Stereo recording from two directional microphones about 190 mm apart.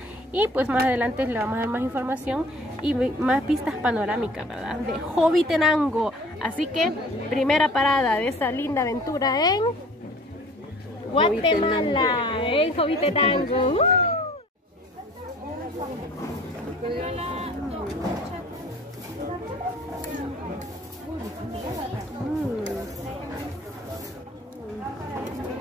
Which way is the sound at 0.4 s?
10° right (ahead or behind).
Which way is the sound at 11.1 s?
25° left (ahead or behind).